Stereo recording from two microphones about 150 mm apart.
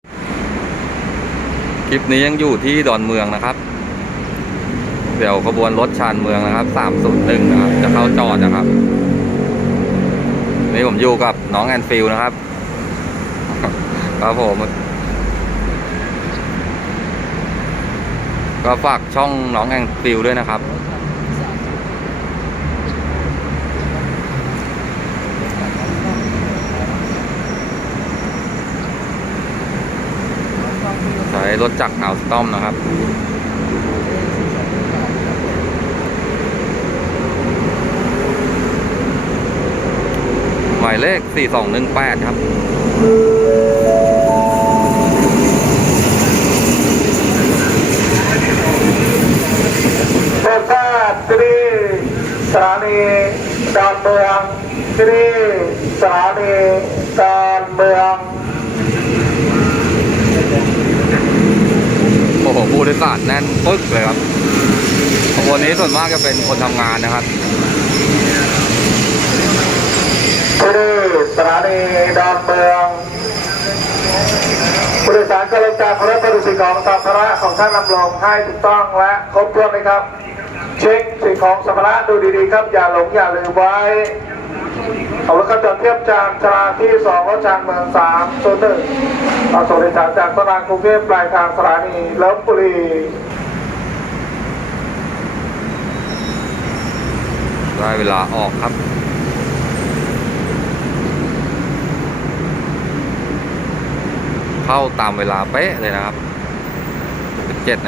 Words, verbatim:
คลิปนี้ยังอยู่ที่ดอนเมืองนะครับเดี๋ยวขบวนรถชานเมืองนะครับสามศูนย์หนึ่งนะครับจะเข้าจอดนะครับนี่ผมอยู่กับน้องแอนฟิลนะครับครับผมก็ฝากช่องน้องแอนฟิลด้วยนะครับใช้รถจักรอัลสตอมนะครับหมายเลขสี่สองหนึ่งแปดครับประชาตรีสถานีดอนเมืองตรีสถานีดอนเมืองโอ้โหผู้โดยสารแน่นปึ๊กเลยครับขบวนนี้ส่วนมากจะเป็นคนทำงานนะครับที่สถานีดอนเมืองผู้โดยสารกำลังจะขอรับผลิตสิ่งของสัมภาระของท่านนำลงให้ถูกต้องและครบถ้วนนะครับเช็คสิ่งของสัมภาระดูดีๆครับอย่าหลงอย่าลืมไว้เอารถกระจกเทียบจานชราที่สองรถชานเมืองสามศูนย์หนึ่งเอาส่งโดยสารจากสถานีกรุงเทพปลายทางสถานีลพบุรีได้เวลาออกครับเข้าตามเวลาเป๊ะเลยนะครับสิบเจ็ด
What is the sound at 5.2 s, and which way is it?
Speech, 10° left (ahead or behind).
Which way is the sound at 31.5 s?
10° left (ahead or behind).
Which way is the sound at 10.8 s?
15° left (ahead or behind).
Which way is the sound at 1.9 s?
5° left (ahead or behind).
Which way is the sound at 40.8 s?
10° left (ahead or behind).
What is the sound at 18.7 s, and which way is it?
Speech, 5° left (ahead or behind).